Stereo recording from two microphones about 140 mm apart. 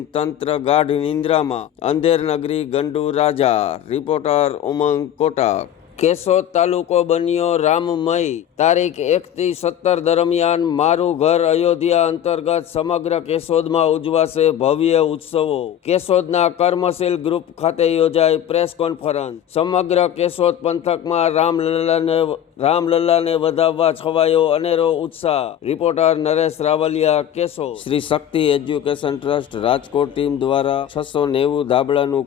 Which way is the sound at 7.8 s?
30° left (ahead or behind).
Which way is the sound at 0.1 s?
40° left (ahead or behind).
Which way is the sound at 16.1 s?
50° left (ahead or behind).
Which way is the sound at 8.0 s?
55° left (ahead or behind).